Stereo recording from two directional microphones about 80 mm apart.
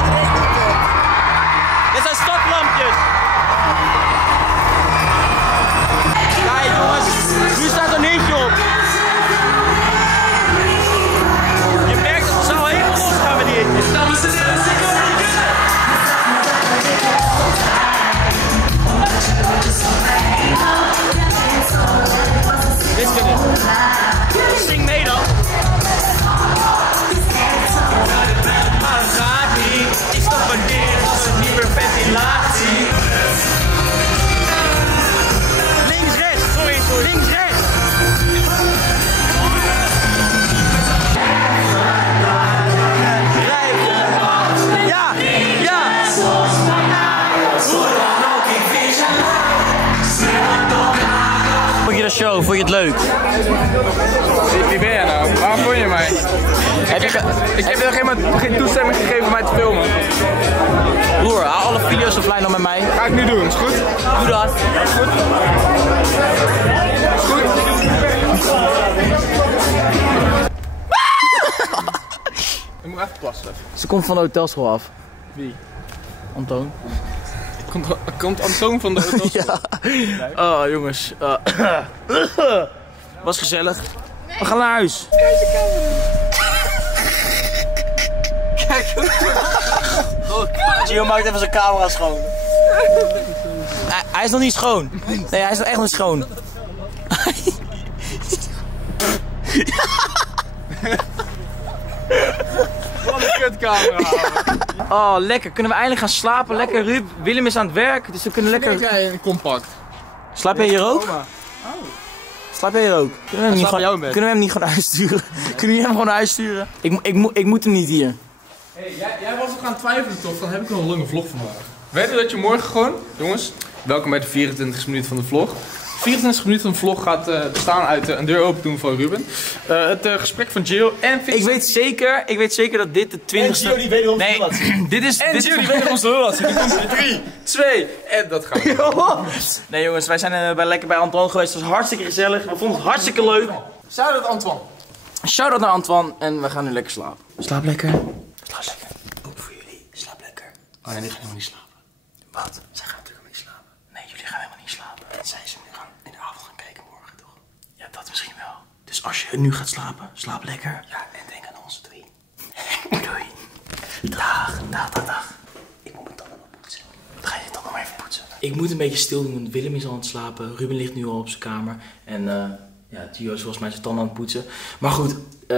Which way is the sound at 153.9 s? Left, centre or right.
Centre.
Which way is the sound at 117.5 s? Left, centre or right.
Left.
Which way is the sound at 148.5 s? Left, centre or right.
Right.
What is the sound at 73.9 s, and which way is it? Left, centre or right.
Speech, left.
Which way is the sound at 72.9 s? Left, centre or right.
Centre.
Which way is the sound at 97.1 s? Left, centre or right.
Centre.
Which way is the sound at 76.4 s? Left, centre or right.
Centre.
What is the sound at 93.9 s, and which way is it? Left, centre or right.
Speech, centre.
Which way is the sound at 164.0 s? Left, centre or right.
Centre.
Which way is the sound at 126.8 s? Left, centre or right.
Centre.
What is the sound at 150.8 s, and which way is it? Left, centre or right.
Speech, centre.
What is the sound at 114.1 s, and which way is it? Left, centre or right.
Speech, left.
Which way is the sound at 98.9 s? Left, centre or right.
Centre.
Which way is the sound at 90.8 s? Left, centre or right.
Centre.